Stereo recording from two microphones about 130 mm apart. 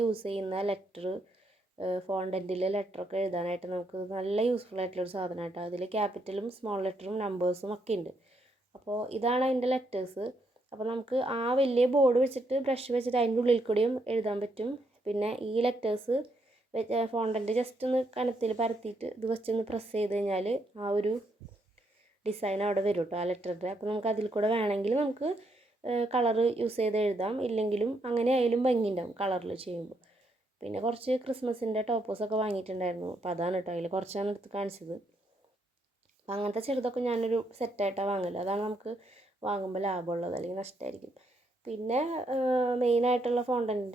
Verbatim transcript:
Use ചെയ്യുന്ന letter ഫോണ്ടൻറ്റിലെ ലെറ്ററൊക്കെ എഴുതാനായിട്ട് നമുക്ക് നല്ല യൂസ്ഫുൾ ആയിട്ടുള്ളൊരു സാധനമായിട്ട്. അതിൽ ക്യാപിറ്റലും സ്മോൾ ലെറ്ററും നമ്പേഴ്സും ഒക്കെ ഉണ്ട്. അപ്പോൾ ഇതാണ് അതിൻ്റെ ലെറ്റേഴ്സ്. അപ്പോൾ നമുക്ക് ആ വലിയ ബോർഡ് വെച്ചിട്ട് ബ്രഷ് വെച്ചിട്ട് അതിൻ്റെ ഉള്ളിൽ കൂടിയും എഴുതാൻ പറ്റും. പിന്നെ ഈ ലെറ്റേഴ്സ് ഫോണ്ടൻറ്റ് ജസ്റ്റ് ഒന്ന് കനത്തിൽ പരത്തിയിട്ട് ഇത് വെച്ചൊന്ന് പ്രസ് ചെയ്ത് കഴിഞ്ഞാൽ ആ ഒരു ഡിസൈൻ അവിടെ വരും കേട്ടോ ആ ലെറ്ററിൻ്റെ. അപ്പോൾ നമുക്ക് അതിൽ കൂടെ വേണമെങ്കിൽ നമുക്ക് കളറ് യൂസ് ചെയ്ത് എഴുതാം, ഇല്ലെങ്കിലും അങ്ങനെ ആയാലും ഭംഗിയുണ്ടാവും കളറിൽ ചെയ്യുമ്പോൾ. പിന്നെ കുറച്ച് ക്രിസ്മസിൻ്റെ ടോപ്പോസൊക്കെ വാങ്ങിയിട്ടുണ്ടായിരുന്നു. അപ്പോൾ അതാണ് കേട്ടോ അതിൽ കുറച്ചാണ് എടുത്ത് കാണിച്ചത്. അപ്പോൾ അങ്ങനത്തെ ചെറുതൊക്കെ ഞാനൊരു സെറ്റായിട്ടാണ് വാങ്ങല്. അതാണ് നമുക്ക് വാങ്ങുമ്പോൾ ലാഭമുള്ളത്, അല്ലെങ്കിൽ നഷ്ടമായിരിക്കും. പിന്നെ മെയിനായിട്ടുള്ള ഫോണ്ടൻറ്റ്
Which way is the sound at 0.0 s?
45° right (ahead or behind).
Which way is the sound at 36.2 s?
50° right (ahead or behind).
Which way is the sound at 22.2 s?
55° right (ahead or behind).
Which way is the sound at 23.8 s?
45° right (ahead or behind).